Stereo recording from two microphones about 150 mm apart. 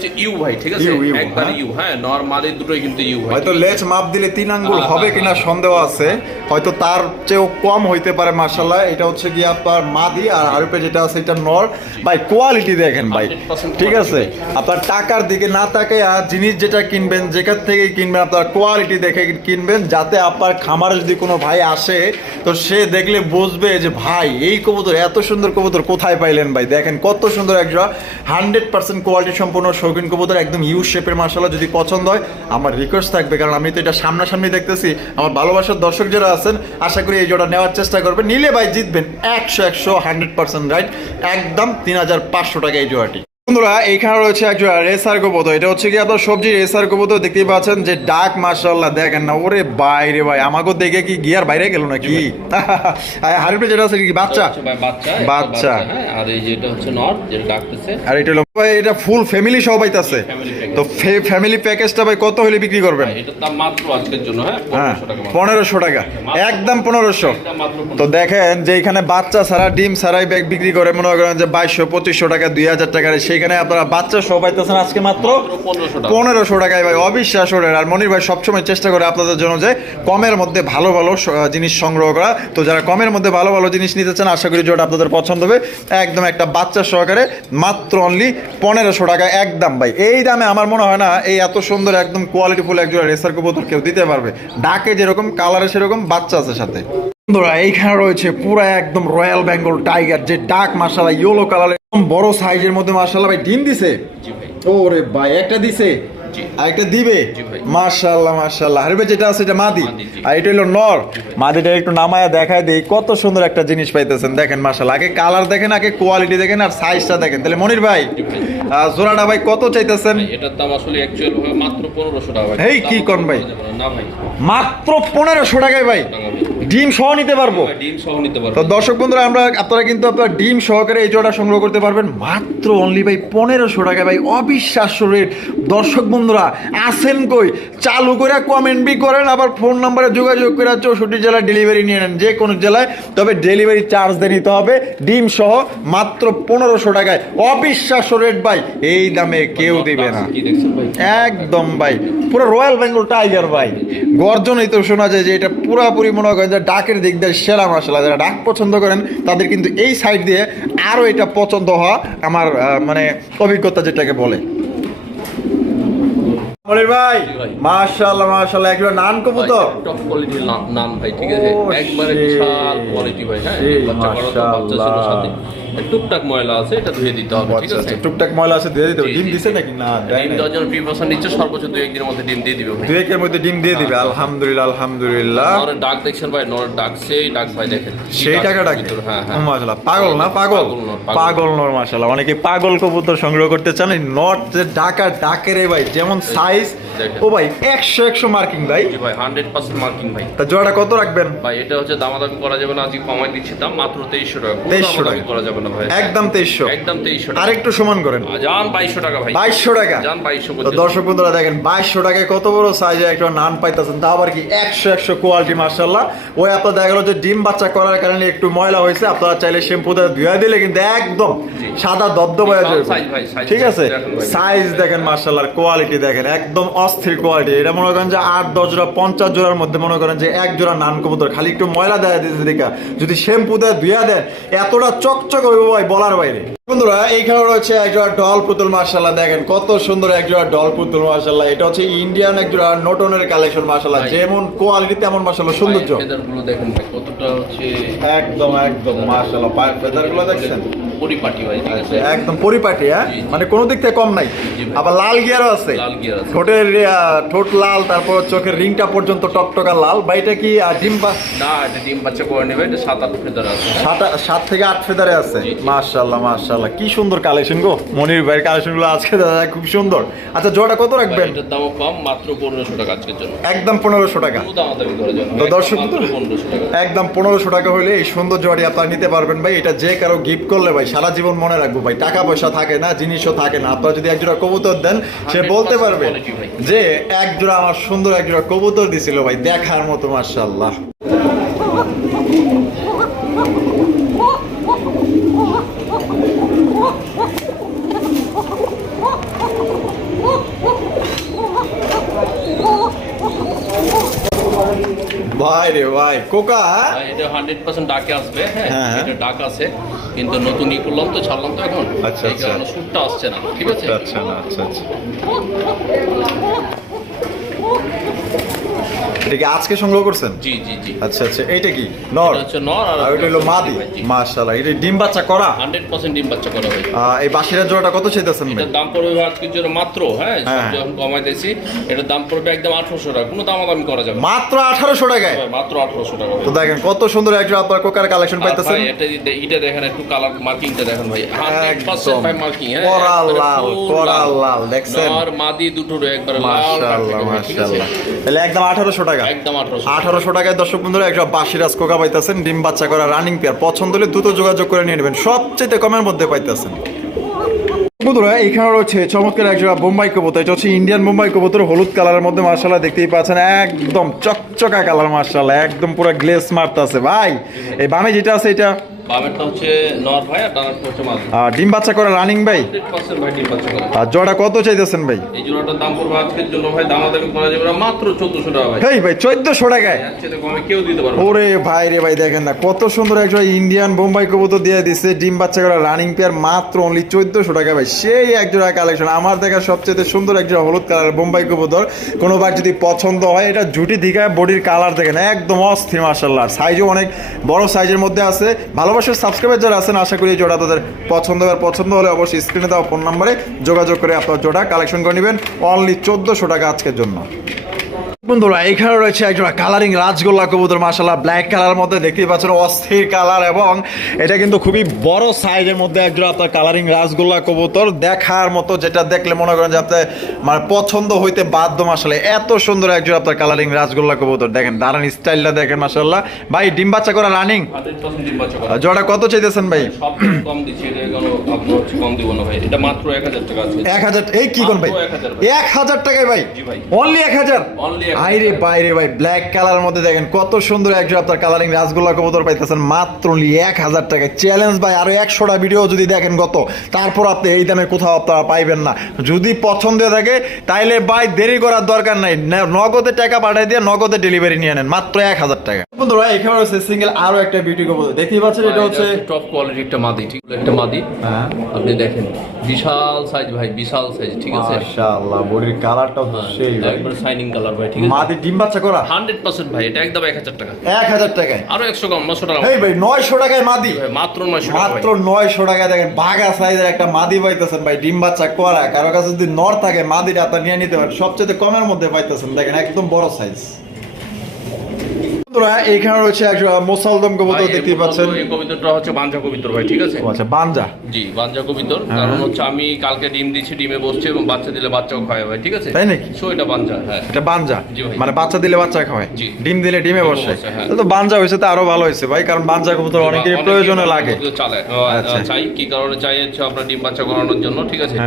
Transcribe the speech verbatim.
You ভাই, ঠিক আছে, একবারে ইউ। হ্যাঁ, নরমালি দুটোই কিন্তু ইউ ভাই। হয়তো লেজ মাপ দিলে তিন আঙ্গুল হবে কিনা সন্দেহ আছে, হয়তো তার চেয়েও কম হইতে পারে। মাশাআল্লাহ, এটা হচ্ছে কি আপনার মাদি, আর আরুপে যেটা আছে এটা নর। ভাই কোয়ালিটি দেখেন ভাই, ঠিক আছে, আপনার টাকার দিকে না তাকায় আর জিনিস যেটা কিনবেন, যেখান থেকে কিনবেন আপনার কোয়ালিটি দেখে কিনবেন, যাতে আপনার খামারে যদি কোনো ভাই আসে তো সে দেখলে বুঝবে যে ভাই এই কবুতর, এত সুন্দর কবুতর কোথায় পাইলেন ভাই। দেখেন কত সুন্দর একটা হান্ড্রেড পার্সেন্ট কোয়ালিটি সম্পূর্ণ শৌখিন কবুতর, একদম ইউ শেপের। মাশাআল্লাহ, যদি পছন্দ হয় আমার রিকোয়েস্ট থাকবে, কারণ আমি তো এটা সামনাসামনি দেখতেছি, আমার ভালোবাসার দর্শক যারা আছেন আশা করি এই জোড়া নেওয়ার চেষ্টা করবেন। নিলে ভাই জিতবেন একশো একশো হান্ড্রেড পার্সেন্ট রাইট। একদম তিন হাজার পাঁচশো টাকা এই জোড়াটি। বন্ধুরা এখানে রয়েছে একটা রেসার কবুতর, এটা হচ্ছে কি আপনার সবজি রেসার কবুতর, দেখতেই পাচ্ছেন যে ডাক। মাশাআল্লাহ দেখেন না, ওরে বাইরে ভাই, আমাকে দেখে কি গিয়ার বাইরে গেল নাকি? হারিপে যেটা আছে কি বাচ্চা বাচ্চা, আর এই যেটা হচ্ছে নর যেটা ডাকতেছে, আর এটা হলো ভাই এটা ফুল ফ্যামিলি সহ পাইতাছে। তো ফ্যামিলি প্যাকেজটা ভাই কত হলে বিক্রি করবেন? এটা দাম মাত্র আজকের জন্য হ্যাঁ পনেরোশো টাকা, একদম পনেরোশো। তো দেখেন যে এখানে বাচ্চা ছাড়া ডিম ছাড়াই ব্যাগ বিক্রি করে মনে করেন যে বাইশশো পঁচিশশো টাকা দুই হাজার টাকার, সেইখানে আপনারা বাচ্চা সহ পাইতেছেন আজকে মাত্র পনেরোশো টাকায় ভাই। অবিশ্বাস ওরের। আর মনির ভাই সবসময় চেষ্টা করে আপনাদের জন্য যে কমের মধ্যে ভালো ভালো জিনিস সংগ্রহ করা। তো যারা কমের মধ্যে ভালো ভালো জিনিস নিতে চান আশা করি যেটা আপনাদের পছন্দ হবে। একদম একটা বাচ্চা সহকারে মাত্র অনলি পনেরোশো টাকা একদম ভাই। এই দামে আমার মনে হয় না এই এত সুন্দর একদম কোয়ালিটিফুল একজোড়া রেসার কবুতর কেউ দিতে পারবে। ডাকে যেরকম, কালারে সেরকম, বাচ্চা আছে সাথে। বন্ধুরা এইখানে রয়েছে পুরো একদম রয়্যাল বেঙ্গল টাইগার, যে ডাক মাশাআল্লাহ ইয়েলো কালারের বড় সাইজের মধ্যে। মাশাআল্লাহ ভাই ডিম দিছে? ওরে ভাই একটা দিছে, আরেকটা দিবে। মাশাআল্লাহ মাশাআল্লাহ। আরে ভাই যেটা আছে এটা মাদি, আর এটা হলো নর। মাদিটা একটু নামায়া দেখায় দেই, কত সুন্দর একটা জিনিস পাইতেছেন দেখেন। মাশাআল্লাহ, আগে কালার দেখেন, আগে কোয়ালিটি দেখেন, আর সাইজটা দেখেন। তাহলে মনির ভাই জোড়াটা ভাই কত চাইতেছেন? এটার দাম আসলে অ্যাকচুয়াল ভাবে মাত্র পনেরোশো টাকা ভাই। এই কি কোন ভাই? না ভাই মাত্র পনেরোশো টাকায় ভাই ডিম সহ নিতে পারবো। ডিম সহ নিতে পারবো। তো দর্শক বন্ধুরা আমরা আপনারা কিন্তু আপনারা ডিম সহকারে এই জোড়া সংগ্রহ করতে পারবেন মাত্র অনলি ভাই পনেরোশো টাকায় ভাই। অবিশ্বাস্য রেট। দর্শক বন্ধুরা আসেন কই, চালু করে কমেন্ট বি করেন, আবার ফোন নাম্বারে যোগাযোগ করে চৌষট্টি জেলায় ডেলিভারি নিয়ে নেন, যে কোনো জেলায়, তবে ডেলিভারি চার্জ দিয়ে নিতে হবে ডিম সহ মাত্র পনেরোশো টাকায়। অবিশ্বাস্য রেট ভাই, এই দামে কেউ দিবে না একদম ভাই। পুরো রয়্যাল বেঙ্গল টাইগার ভাই, গর্জনই তো শোনা যায় যে এটা পুরাপুরি মনে করেন যে ডাকের দিক দিয়ে সেরা। মাশাআল্লাহ, যারা ডাক পছন্দ করেন তাদের কিন্তু এই সাইড দিয়ে আরও এটা পছন্দ হওয়া আমার মানে অভিজ্ঞতা যেটাকে বলে। মনির ভাই মাশাআল্লাহ মাশাআল্লাহ একবার নান কবুতর, টপ কোয়ালিটির নান ভাই, ঠিক আছে, একবারে বিশাল কোয়ালিটি ভাই। হ্যাঁ বাচ্চা করা বাচ্চা ছিল সাথে, টুকটাক ময়লা আছে, এটা ধুয়ে দিতে হবে, ঠিক আছে, টুকটাক ময়লা আছে ধুয়ে দিতে হবে। ডিম দিছে নাকি? না, ডিম দেওয়ার জন্য প্রিপারেশন নিচ্ছে, সর্বোচ্চ দুই একদিনের মধ্যে ডিম দিয়ে দিবে ভাই। দুই একের মধ্যে ডিম দিয়ে দিবে, আলহামদুলিল্লাহ আলহামদুলিল্লাহ। নরের ডাক দেখছেন ভাই, নরের ডাক সেই ডাক ভাই দেখেন, সেই টাকা ডাক। হ্যাঁ হ্যাঁ মাশাআল্লাহ, পাগল না পাগল, পাগল নর মাশাআল্লাহ। অনেকে পাগল কবুতর সংগ্রহ করতে চান, এই নর যে ডাকা ডাকে রে ভাই, যেমন সাইজ ও ভাই একশো একশো মার্কিং ভাই। জি ভাই হান্ড্রেড পার্সেন্ট মার্কিং ভাই। তা জোড়াটা কত রাখবেন ভাই? এটা হচ্ছে দামাদামি করা যাবে না, আজকে কমাই দিচ্ছি দাম মাত্র তেইশশো টাকা। তেইশশো টাকা করা যাবে না ভাই, একদম তেইশশো, একদম তেইশশো টাকা। আরেকটু সমান করেন, জান বাইশশো টাকা ভাই। বাইশশো টাকা জান বাইশশো। তো দর্শক বন্ধুরা দেখেন বাইশশো টাকায় কত বড় সাইজে একটা নান পাইতেছেন, তা আবার কি একশো একশো কোয়ালিটি মাশাআল্লাহ। ওই আপনার দেখা গেল যে ডিম বাচ্চা করার কারণে একটু ময়লা হয়েছে, আপনারা চাইলে শ্যাম্পু দিয়ে ধুয়ে দিলে কিন্তু একদম সাদা দবদবা হয়ে যাবে, ঠিক আছে। সাইজ দেখেন মাশাআল্লাহ, কোয়ালিটি দেখেন একদম অস্থির কোয়ালিটি। এটা মনে করেন যে আট দশ জোড়া পঞ্চাশ জোড়ার মধ্যে মনে করেন যে এক জোড়া নান কবুতর, খালি একটু ময়লা দেয়া দিয়েছে দেখা, যদি শ্যাম্পু দিয়ে ধুয়ে দেন এতটা চকচক হইব ভাই বলার বাইরে। বন্ধুরা এইখানে রয়েছে একজোড়া ডল পুতুল, মাশাআল্লাহ দেখেন কত সুন্দর একজোড়া ডল পুতুল মাশাআল্লাহ। এটা হচ্ছে ইন্ডিয়ান একজোড়া নোটনের কালেকশন মাশাআল্লাহ, যেমন কোয়ালিটি তেমন মাশাআল্লাহ সৌন্দর্য। ফেদারগুলো দেখেন ভাই কতটা হচ্ছে একদম একদম মাশাআল্লাহ, পায়ের ফেদারগুলো দেখছেন পরিপাটি ভাই, ঠিক আছে, একদম পরিপাটি। হ্যাঁ মানে কোনো দিক থেকে কম নাই, আবার লাল গিয়ারও আছে, লাল গিয়ার আছে, ঠোঁটের ঠোঁট লাল, তারপর চোখের রিংটা পর্যন্ত টকটকা লাল। ভাই এটা কি ডিম বা না? এটা ডিম বাচ্চা করে নেবে, এটা সাত আট ফেদার আছে, সাত সাত থেকে আট ফেদারে আছে। মাশাআল্লাহ মাশাআল্লাহ, কি সুন্দর কালেকশন গো মনির ভাইয়ের কালেকশনগুলো আজকে দাদা খুব সুন্দর। আচ্ছা জোড়াটা কত রাখবেন? এটার দাম কম মাত্র পনেরোশো টাকা। আজকের জন্য একদম পনেরোশো টাকা। তো দর্শক একদম পনেরোশো টাকা হলে এই সুন্দর জড়ি আপনারা নিতে পারবেন ভাই। এটা যে কারো গিফট করলে ভাই সারা জীবন মনে রাখবো ভাই। টাকা পয়সা থাকে না, জিনিসও থাকে না, আপনারা যদি একজোড়া কবুতর দেন সে বলতে পারবে যে এক জোড়া আমার সুন্দর এক জোড়া কবুতর দিছিল ভাই, দেখার মতো মাশাআল্লাহ। ভাই রে ভাই কোকা এটা হান্ড্রেড পার্সেন্ট ডাকে আসবে। হ্যাঁ এটা ডাক আছে কিন্তু নতুন ই করলাম তো, ছাড়লাম তো এখন। আচ্ছা আচ্ছা সুটটা আসছে না, ঠিক আছে? আচ্ছা না আচ্ছা আচ্ছা ঠিক আছে। আজকে সংগ্রহ করছেন? জি জি জি। আচ্ছা আচ্ছা এইটা কি নর? আচ্ছা নর আর ওইটা হলো মাদি। মাশাআল্লাহ এটা ডিম বাচ্চা করা হান্ড্রেড পার্সেন্ট ডিম বাচ্চা করা হয়। এই বাসিরা জোড়াটা কত চাইতেছেন ভাই? এটার দাম পড়বে আজকের জন্য মাত্র, হ্যাঁ যখন কমাই দিয়েছি এটার দাম পড়বে একদম আঠারোশো টাকা। কোনো দামাদামি করা যাবে মাত্র আঠারোশো টাকায়। মাত্র আঠারোশো টাকা। তো দেখেন কত সুন্দর একটা আপনারা কোকার কালেকশন পাইতেছেন। ভাই এটা এটা দেখেন একটু কালার মার্কিংটা দেখেন ভাই, হান্ড্রেড পার্সেন্ট ভাই মার্কিং। হ্যাঁ কোরাল লাল কোরাল লাল দেখছেন, আর মাদি দুটোর একবার লাল। মাশাআল্লাহ মাশাআল্লাহ তাহলে একদম আঠারোশো টাকা। একদম আঠারোশো আঠারোশো টাকায় দর্শক বন্ধুরা একটা বাসিরাজ কোকা পাইতেছেন, ডিম বাচ্চা করা রানিং পেয়ার। পছন্দ হলে দ্রুত যোগাযোগ করে নিয়ে নেবেন, সবচেয়ে কমের মধ্যে পাইতেছেন। বন্ধুরা এখানে রয়েছে চমৎকার একটা বোম্বাই কবুতর। এটা হচ্ছে ইন্ডিয়ান বোম্বাই কবুতর, হলুদ কালারের মধ্যে মাশাআল্লাহ দেখতেই পাচ্ছেন, একদম চকচকা কালার মাশাআল্লাহ, একদম পুরো গ্লেস মারতেছে ভাই। এই বামে যেটা আছে এটা বামেরটা হচ্ছে নর ভাই, আর ডানারটা হচ্ছে মাদি। আর ডিম বাচ্চা করা রানিং ভাই হান্ড্রেড পার্সেন্ট ভাই ডিম বাচ্চা করা। আর জোড়া কত চাইতেছেন ভাই? এই জোড়াটার দাম পড়বে আজকের জন্য ভাই দামাদামি করা যাবে না, মাত্র চোদ্দশো টাকা ভাই। এই ভাই চোদ্দশো টাকায় আচ্ছা তো কমে কেউ দিতে পারবে? ওরে ভাই রে ভাই দেখেন না কত সুন্দর একটা ইন্ডিয়ান বোম্বাই কবুতর দিয়ে দিছে, ডিম বাচ্চা করা রানিং পেয়ার, মাত্র অনলি চোদ্দশো টাকা ভাই। সেই এক জোড়া কালেকশন, আমার দেখা সবচেয়ে সুন্দর এক জোড়া হলুদ কালারের বোম্বাই কবুতর। কোনো বার যদি পছন্দ হয়, এটা জুটি দিঘায় বডির কালার দেখেন একদম অস্থির মাশাআল্লাহ, সাইজও অনেক বড় সাইজের মধ্যে আছে। ভালোবাসার সাবস্ক্রাইবার যারা আছেন আশা করি জোড়া তাদের পছন্দ আর পছন্দ হলে অবশ্যই স্ক্রিনে দেওয়া ফোন নম্বরে যোগাযোগ করে আপনার জোড়া কালেকশন করে নেবেন অনলি চোদ্দশো টাকা আজকের জন্য। বন্ধুরা এখানে রয়েছে একজোড়া কালারিং রাজগোল্লা কবুতর মাশাআল্লাহ, ব্ল্যাক কালার মধ্যে দেখতেই পাচ্ছেন, অস্থির কালার, এবং এটা কিন্তু খুবই বড় সাইজের মধ্যে একজোড়া আপনার কালারিং রাজগোল্লা কবুতর, দেখার মতো, যেটা দেখলে মনে করেন যে আপনার মানে পছন্দ হইতে বাধ্য মাশাআল্লাহ। এত সুন্দর একজোড়া আপনার কালারিং রাজগোল্লা কবুতর, দেখেন দাঁড়ান স্টাইলটা দেখেন মাশাআল্লাহ। ভাই ডিম বাচ্চা করা রানিং জোড়া কত চাইতেছেন ভাই? কম দিচ্ছি কম দিব না ভাই, এটা মাত্র এক হাজার টাকা আছে। এক হাজার এই কি কোন ভাই? এক হাজার টাকায় ভাই? অনলি এক হাজার। আইরে বাইরে ভাই ব্ল্যাক কালারের মধ্যে দেখেন কত সুন্দর একটা আপনার কালারিং রাজগোল্লা কবুতর পাইতেছেন মাত্র এক হাজার টাকায়। চ্যালেঞ্জ ভাই আরো একশোটা ভিডিও যদি দেখেন গত, তারপর আপনি এই দামে কোথাও আপনারা পাইবেন না। যদি পছন্দ হয়ে থাকে তাইলে ভাই দেরি করার দরকার নাই, নগদে টাকা পাঠিয়ে দিয়ে নগদে ডেলিভারি নিয়ে নেন মাত্র এক হাজার টাকা। বন্ধুরা এখানে হচ্ছে সিঙ্গেল আরো একটা বিউটি কবুতর দেখতেই পাচ্ছেন, এটা হচ্ছে টপ কোয়ালিটির একটা মাদি, ঠিক একটা মাদি। হ্যাঁ আপনি দেখেন বিশাল সাইজ ভাই, বিশাল সাইজ, ঠিক আছে মাশাআল্লাহ। বডির কালারটাও সেই একবার শাইনিং কালার ভাই, ঠিক আছে। মাদি ডিম বাচ্চা করা হান্ড্রেড পার্সেন্ট ভাই, এটা একদম এক হাজার টাকা। এক হাজার টাকায় আরো একশো কম নয়শো টাকা। এই ভাই নয়শো টাকায় মাদি ভাই, মাত্র নয়শো টাকা, মাত্র নয়শো টাকায় দেখেন বাঘা সাইজের একটা মাদি পাইতেছেন ভাই, ডিম বাচ্চা করা। কারো কাছে যদি নর থাকে মাদিটা আপনারা নিয়ে নিতে পারেন, সবচেয়ে কমের মধ্যে পাইতেছেন, দেখেন একদম বড় সাইজ। এখানে রয়েছে একটা মোসালদম কবুতর দেখতে পাচ্ছেন, এই কবুতরটা হচ্ছে বাঞ্জা কবুতর ভাই, ঠিক আছে। আচ্ছা বাঞ্জা, জি বাঞ্জা কবুতর, কারণ হচ্ছে আমি কালকে ডিম দিয়েছি, ডিমে বসছে এবং বাচ্চা দিলে বাচ্চাও খায় ভাই, ঠিক আছে। তাই নাকি? সো এটা বাঞ্জা। হ্যাঁ এটা বাঞ্জা, মানে বাচ্চা দিলে বাচ্চা খায়, ডিম দিলে ডিমে বসে। তো বাঞ্জা হয়েছে তো আরো ভালো হয়েছে ভাই, কারণ বাঞ্জা কবুতর অনেকের প্রয়োজনে লাগে, চাই কি কারণে চাই হচ্ছে আপনার ডিম বাচ্চা করানোর জন্য, ঠিক আছে।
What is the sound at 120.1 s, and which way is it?
A man's voice, 90° left.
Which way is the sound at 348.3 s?
20° right (ahead or behind).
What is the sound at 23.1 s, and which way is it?
A man's voice, 10° right (ahead or behind).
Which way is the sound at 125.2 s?
5° right (ahead or behind).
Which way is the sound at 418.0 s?
40° left (ahead or behind).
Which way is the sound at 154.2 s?
Centre (ahead or behind).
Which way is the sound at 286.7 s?
30° right (ahead or behind).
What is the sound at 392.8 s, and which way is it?
A man's voice, 25° right (ahead or behind).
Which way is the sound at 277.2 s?
20° right (ahead or behind).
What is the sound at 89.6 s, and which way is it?
A man's voice, 20° left (ahead or behind).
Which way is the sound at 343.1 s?
20° right (ahead or behind).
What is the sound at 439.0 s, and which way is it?
A man's voice, 25° right (ahead or behind).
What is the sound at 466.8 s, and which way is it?
A man's voice, 40° left (ahead or behind).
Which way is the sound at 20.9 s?
25° right (ahead or behind).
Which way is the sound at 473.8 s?
25° left (ahead or behind).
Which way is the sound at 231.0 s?
20° right (ahead or behind).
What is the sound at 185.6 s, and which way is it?
Speech, 35° left (ahead or behind).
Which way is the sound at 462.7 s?
25° left (ahead or behind).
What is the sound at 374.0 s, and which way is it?
Speech, 5° right (ahead or behind).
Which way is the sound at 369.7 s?
55° left (ahead or behind).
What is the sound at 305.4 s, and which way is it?
Speech, 30° right (ahead or behind).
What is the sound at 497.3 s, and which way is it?
A man's voice, 5° right (ahead or behind).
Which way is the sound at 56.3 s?
70° left (ahead or behind).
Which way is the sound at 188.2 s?
5° right (ahead or behind).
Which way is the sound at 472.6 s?
25° right (ahead or behind).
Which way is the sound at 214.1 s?
25° right (ahead or behind).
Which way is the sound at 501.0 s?
Centre (ahead or behind).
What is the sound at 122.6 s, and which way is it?
A man's voice, 10° left (ahead or behind).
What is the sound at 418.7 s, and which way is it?
A man's voice, centre (ahead or behind).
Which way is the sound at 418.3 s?
20° left (ahead or behind).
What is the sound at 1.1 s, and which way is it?
A man's voice, 20° left (ahead or behind).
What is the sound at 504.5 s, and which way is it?
A man's voice, 45° left (ahead or behind).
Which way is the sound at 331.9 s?
55° left (ahead or behind).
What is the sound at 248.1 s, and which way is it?
A man's voice, 40° right (ahead or behind).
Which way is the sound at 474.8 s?
40° right (ahead or behind).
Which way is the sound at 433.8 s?
25° right (ahead or behind).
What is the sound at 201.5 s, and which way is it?
A man's voice, 30° left (ahead or behind).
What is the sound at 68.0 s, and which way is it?
A man's voice, 10° left (ahead or behind).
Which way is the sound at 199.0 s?
15° left (ahead or behind).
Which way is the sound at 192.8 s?
20° left (ahead or behind).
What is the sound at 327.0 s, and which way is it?
A man's voice, 10° right (ahead or behind).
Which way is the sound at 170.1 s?
30° left (ahead or behind).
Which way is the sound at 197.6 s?
40° right (ahead or behind).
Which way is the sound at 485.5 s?
20° right (ahead or behind).